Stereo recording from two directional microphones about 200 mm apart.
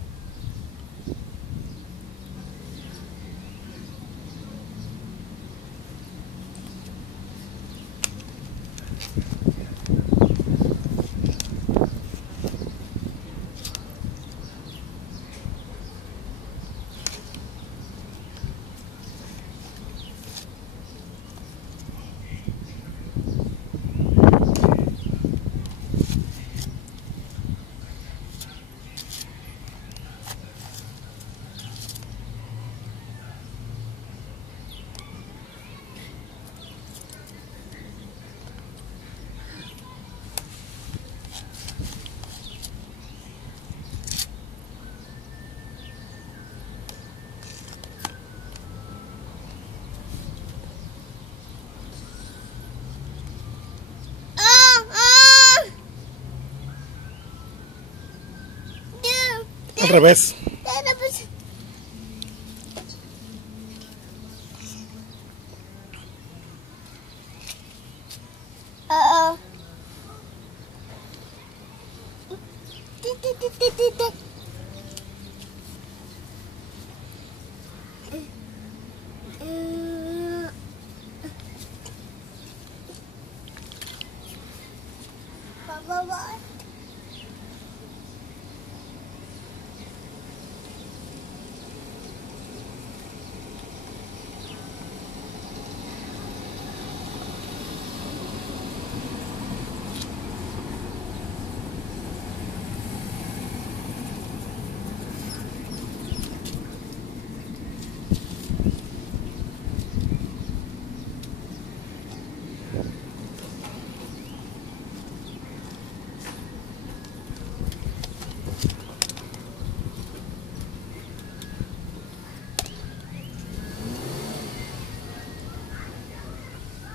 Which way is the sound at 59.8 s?
40° right (ahead or behind).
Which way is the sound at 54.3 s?
Centre (ahead or behind).